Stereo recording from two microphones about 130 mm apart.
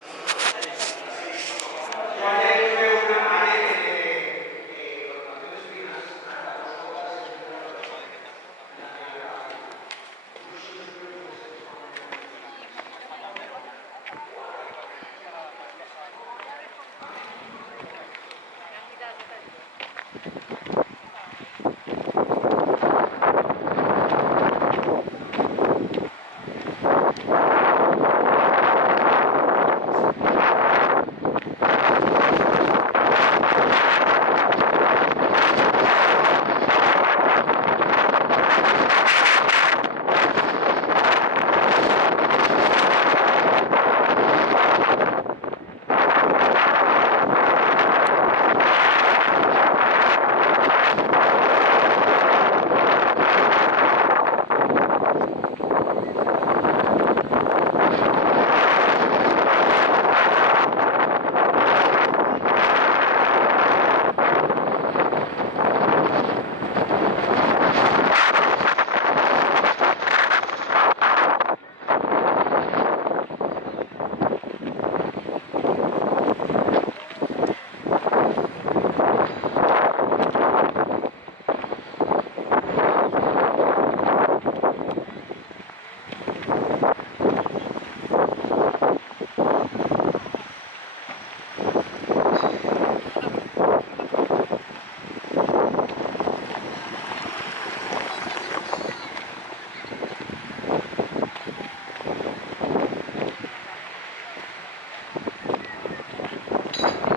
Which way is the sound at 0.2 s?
10° left (ahead or behind).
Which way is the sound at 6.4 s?
15° left (ahead or behind).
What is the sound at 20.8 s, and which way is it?
Boat, 45° right (ahead or behind).